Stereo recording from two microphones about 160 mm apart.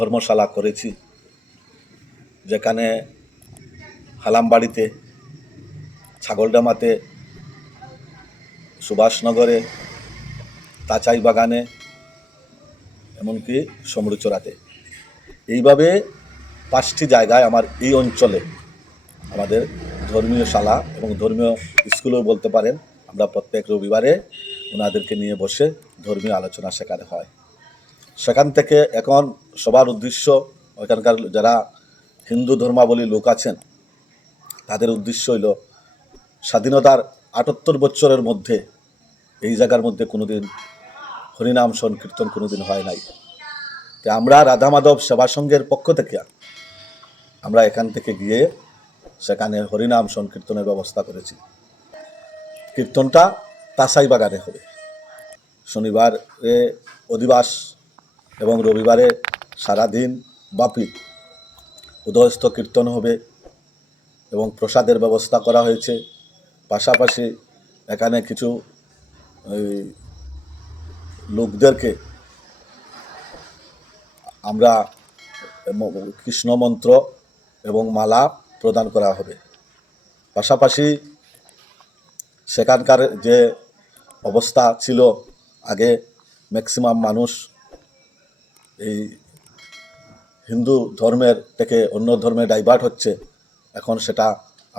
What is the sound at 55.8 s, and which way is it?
Speech, 10° left (ahead or behind).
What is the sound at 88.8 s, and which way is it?
Speech, 15° left (ahead or behind).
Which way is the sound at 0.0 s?
10° left (ahead or behind).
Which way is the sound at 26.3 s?
15° left (ahead or behind).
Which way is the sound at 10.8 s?
15° left (ahead or behind).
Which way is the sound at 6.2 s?
15° left (ahead or behind).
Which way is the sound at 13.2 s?
10° left (ahead or behind).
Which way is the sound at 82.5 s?
15° left (ahead or behind).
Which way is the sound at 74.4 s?
20° left (ahead or behind).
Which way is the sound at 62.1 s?
10° left (ahead or behind).